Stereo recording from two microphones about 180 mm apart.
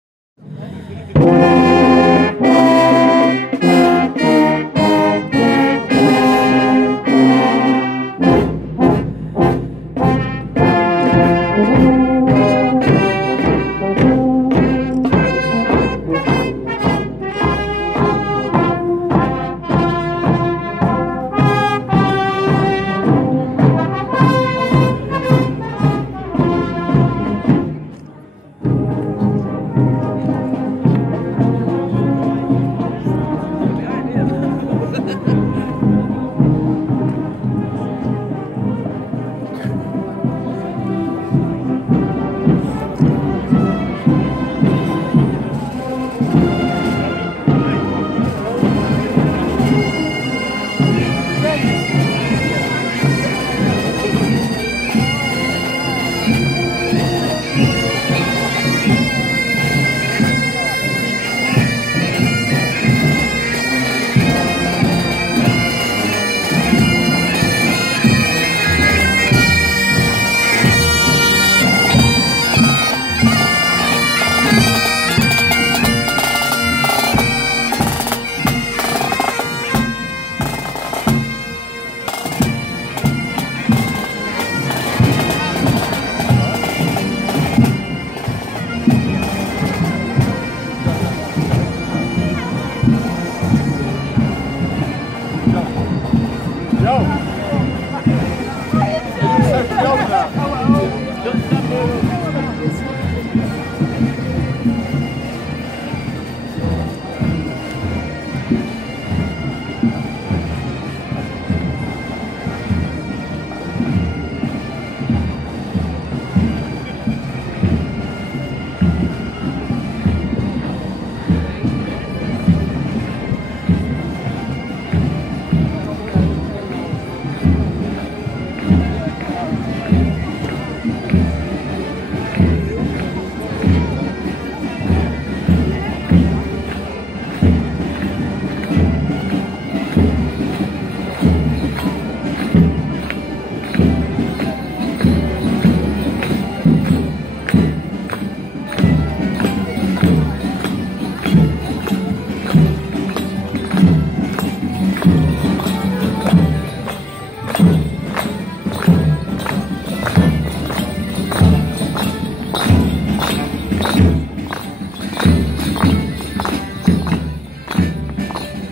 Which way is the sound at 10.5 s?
50° right (ahead or behind).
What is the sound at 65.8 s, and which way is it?
Bagpipes, 55° right (ahead or behind).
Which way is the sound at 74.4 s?
Centre (ahead or behind).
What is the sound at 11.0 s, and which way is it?
Brass instrument, 55° right (ahead or behind).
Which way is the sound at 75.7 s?
25° right (ahead or behind).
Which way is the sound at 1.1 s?
45° right (ahead or behind).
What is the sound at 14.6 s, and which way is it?
Music, 55° right (ahead or behind).